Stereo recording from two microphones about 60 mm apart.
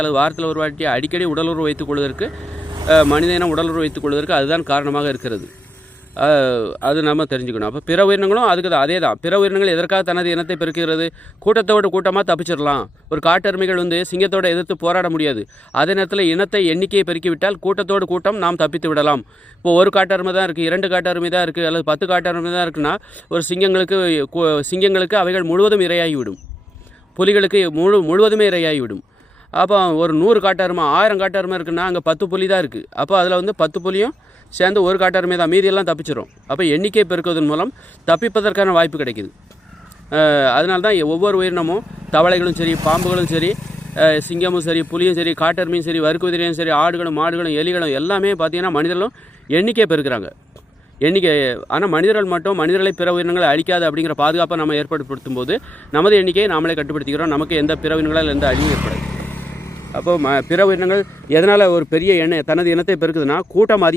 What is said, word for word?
அல்லது வாரத்தில் ஒரு வாட்டி அடிக்கடி உடலுறவு வைத்துக் கொள்வதற்கு மனிதனம் உடலுறவு வைத்துக் கொள்வதற்கு அதுதான் காரணமாக இருக்கிறது. அது நம்ம தெரிஞ்சுக்கணும். அப்போ பிற உயிரினங்களும் அதுக்கு தான் அதே தான். பிற உயிரினங்கள் எதற்காக தனது இனத்தை பெருக்குகிறது? கூட்டத்தோடு கூட்டமாக தப்பிச்சிடலாம். ஒரு காட்டெருமைகள் வந்து சிங்கத்தோடு எதிர்த்து போராட முடியாது. அதே நேரத்தில் இனத்தை எண்ணிக்கையை பெருக்கிவிட்டால் கூட்டத்தோடு கூட்டம் நாம் தப்பித்து விடலாம். இப்போ ஒரு காட்டெருமை தான் இருக்குது, இரண்டு காட்டெருமை தான் இருக்குது, அல்லது பத்து காட்டெருமை தான் இருக்குன்னா ஒரு சிங்கங்களுக்கு சிங்கங்களுக்கு அவைகள் முழுவதும் இரையாகிவிடும். புலிகளுக்கு முழு முழுவதுமே இரையாகிவிடும். அப்போ ஒரு நூறு காட்டெருமை ஆயிரம் காட்டெருமை இருக்குன்னா அங்கே பத்து புலி தான் இருக்குது. அப்போ அதில் வந்து பத்து புலியும் சேர்ந்து ஒரு காட்டெருமை தான், மீதியெல்லாம் தப்பிச்சிடும். அப்போ எண்ணிக்கை பெருக்குவதன் மூலம் தப்பிப்பதற்கான வாய்ப்பு கிடைக்குது. அதனால தான் ஒவ்வொரு உயிரினமும் தவளைகளும் சரி, பாம்புகளும் சரி, சிங்கமும் சரி, புலியும் சரி, காட்டெருமையும் சரி, வறுக்குதிரையும் சரி, ஆடுகளும் மாடுகளும் எலிகளும் எல்லாமே பார்த்திங்கன்னா மனிதர்களும் எண்ணிக்கை பெருக்கிறாங்க. எண்ணிக்கை ஆனால் மனிதர்கள் மட்டும் மனிதர்களை பிற உயிரினங்களை அழிக்காது அப்படிங்கிற பாதுகாப்பை நம்ம ஏற்படுத்தும் போது நமது எண்ணிக்கையை நாமளே கட்டுப்படுத்திக்கிறோம். நமக்கு எந்த பிற உயிரினங்களால் எந்த அழிவும் ஏற்படாது. அப்போ ம பிற உயிரினங்கள் எதனால் ஒரு பெரிய எண்ணெய் தனது இனத்தை பெருக்குதுன்னா கூட்டம் அதிகம்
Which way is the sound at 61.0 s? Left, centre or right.
Left.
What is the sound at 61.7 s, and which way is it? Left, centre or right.
Speech, left.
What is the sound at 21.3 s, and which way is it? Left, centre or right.
Speech, left.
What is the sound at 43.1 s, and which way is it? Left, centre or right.
Speech, left.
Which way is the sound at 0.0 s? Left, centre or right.
Left.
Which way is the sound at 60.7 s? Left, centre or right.
Left.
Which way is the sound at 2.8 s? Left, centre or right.
Centre.